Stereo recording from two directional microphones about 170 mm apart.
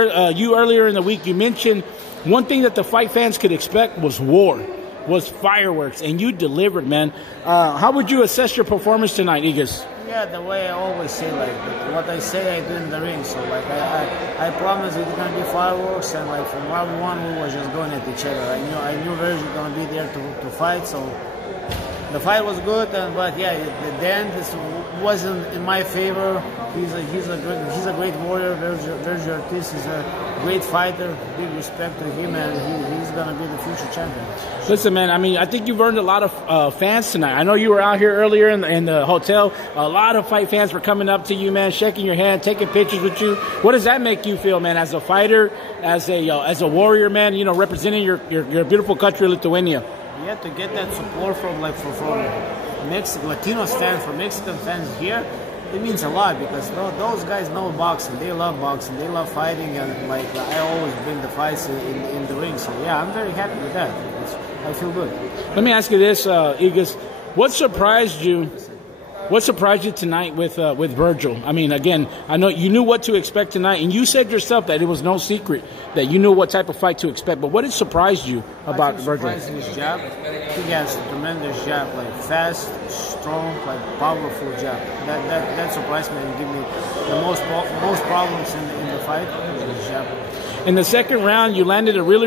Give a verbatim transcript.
Uh, you earlier in the week, you mentioned one thing that the fight fans could expect was war, was fireworks, and you delivered, man. Uh, how would you assess your performance tonight, Igas? Yeah, the way I always say, like, what I say I do in the ring. So, like, I, I, I promise it's going to be fireworks, and, like, from round one, we were just going at each other. I knew I knew Verge was going to be there to, to fight, so the fight was good, and, but, yeah, the, the end is, wasn't in my favor. He's a, he's a, great, he's a great warrior. Verge, Verge Ortiz is a great fighter. Big respect to him, and he, he's going to be the future champion. Listen, man, I mean, I think you've earned a lot of uh, fans tonight. I know you were out here earlier in the, in the hotel. A lot of fight fans were coming up to you, man, shaking your hand, taking pictures with you. What does that make you feel, man, as a fighter, as a uh, as a warrior, man, you know, representing your, your, your beautiful country, Lithuania? Yeah, to get that support from, like, from, from Mexican, Latinos fans, from Mexican fans here, it means a lot, because those guys know boxing. They love boxing. They love fighting, and, like, I always bring the fights in, in, in the ring. So, yeah, I'm very happy with that. It's, I feel good. Let me ask you this, uh, Igas. What surprised you? What surprised you tonight with uh, with Virgil? I mean, again, I know you knew what to expect tonight, and you said yourself that it was no secret that you knew what type of fight to expect. But what had surprised you about Virgil? His jab. He has a tremendous jab, like fast, strong, like powerful jab. That that that surprised me and gave me the most most problems in the, in the fight. His jab. In the second round, you landed a really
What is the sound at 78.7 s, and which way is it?
Speech, 20° left (ahead or behind).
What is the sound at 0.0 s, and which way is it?
A man's voice, 40° left (ahead or behind).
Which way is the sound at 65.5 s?
35° left (ahead or behind).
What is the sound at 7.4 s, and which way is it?
A man's voice, 20° left (ahead or behind).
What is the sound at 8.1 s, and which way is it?
Speech, 45° left (ahead or behind).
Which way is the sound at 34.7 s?
40° left (ahead or behind).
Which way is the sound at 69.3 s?
40° left (ahead or behind).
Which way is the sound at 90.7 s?
45° left (ahead or behind).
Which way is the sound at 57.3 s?
10° left (ahead or behind).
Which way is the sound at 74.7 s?
30° left (ahead or behind).